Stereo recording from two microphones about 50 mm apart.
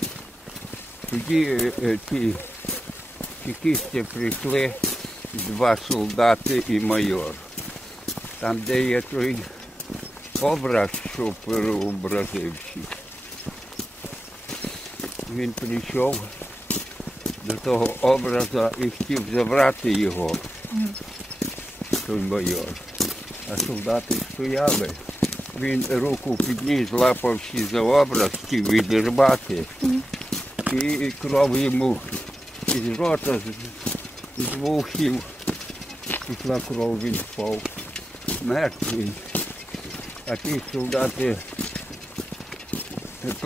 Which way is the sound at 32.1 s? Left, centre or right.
Left.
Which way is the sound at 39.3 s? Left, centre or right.
Left.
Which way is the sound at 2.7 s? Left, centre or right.
Left.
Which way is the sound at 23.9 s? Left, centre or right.
Centre.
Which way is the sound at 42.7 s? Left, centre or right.
Left.